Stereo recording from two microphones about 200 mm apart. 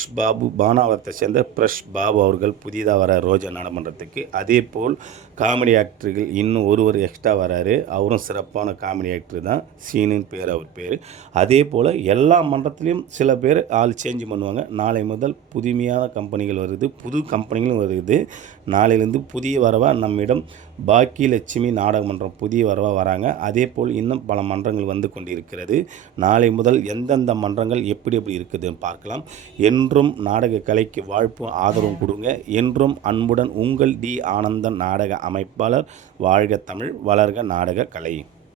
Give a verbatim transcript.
பாபு பானாவரத்தை சேர்ந்த பிரஷ் பாபு அவர்கள் புதிதாக வர ரோஜா நாடமன்றத்துக்கு. அதே போல் காமெடி ஆக்டர்கள் இன்னும் ஒருவர் எக்ஸ்ட்ரா வராரு. அவரும் சிறப்பான காமெடி ஆக்டர் தான், சீனுன்னு பேர் அவர் பேர். அதே போல் எல்லா மன்றத்துலேயும் சில பேர் ஆள் சேஞ்ச் பண்ணுவாங்க. நாளை முதல் புதுமையான கம்பெனிகள் வருது, புது கம்பெனிகளும் வருது. நாளையிலேருந்து புதிய வரவாக நம்மிடம் பாக்கியலட்சுமி நாடக மன்றம் புதிய வரவாக வராங்க. அதே போல் இன்னும் பல மன்றங்கள் வந்து கொண்டிருக்கிறது. நாளை முதல் எந்தெந்த மன்றங்கள் எப்படி எப்படி இருக்குதுன்னு பார்க்கலாம். என்றும் நாடக கலைக்கு வாழ்ப்பும் ஆதரவும் கொடுங்க. என்றும் அன்புடன் உங்கள் டி ஆனந்தன் நாடக அமைப்பாளர். வாழ்க தமிழ், வளர்க நாடக கலை.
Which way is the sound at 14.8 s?
40° right (ahead or behind).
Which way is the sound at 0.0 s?
45° right (ahead or behind).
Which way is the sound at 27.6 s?
35° right (ahead or behind).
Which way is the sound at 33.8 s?
40° right (ahead or behind).